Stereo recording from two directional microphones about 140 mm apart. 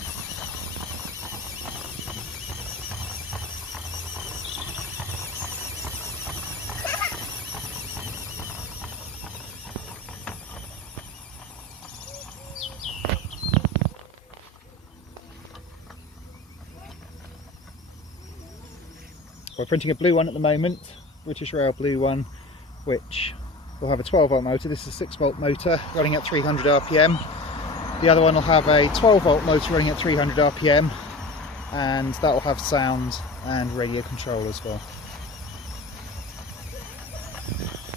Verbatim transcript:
We're printing a blue one at the moment, British Rail blue one, which will have a twelve volt motor. This is a six volt motor running at three hundred R P M. The other one will have a twelve volt motor running at three hundred R P M, and that will have sound and radio control as well.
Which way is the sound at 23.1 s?
45° left (ahead or behind).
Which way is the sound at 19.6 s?
45° left (ahead or behind).